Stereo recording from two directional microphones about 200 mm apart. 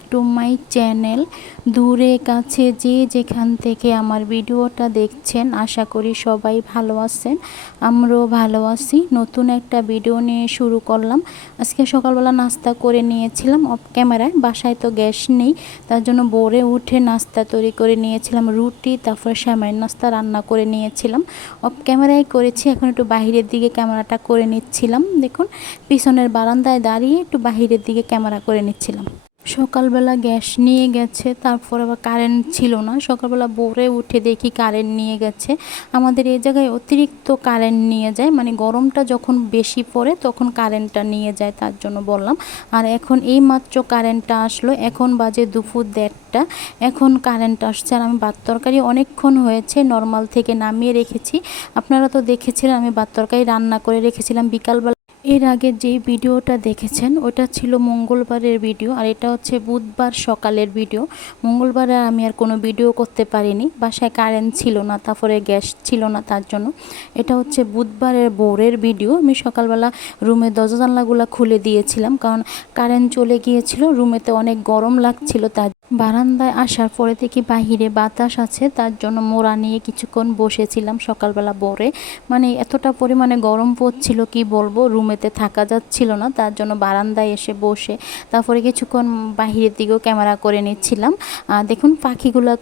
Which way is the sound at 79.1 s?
25° left (ahead or behind).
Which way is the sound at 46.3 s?
40° left (ahead or behind).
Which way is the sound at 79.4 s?
45° left (ahead or behind).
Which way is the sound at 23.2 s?
40° left (ahead or behind).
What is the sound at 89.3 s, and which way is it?
A woman's voice, 45° left (ahead or behind).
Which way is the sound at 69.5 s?
40° left (ahead or behind).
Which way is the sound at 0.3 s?
45° left (ahead or behind).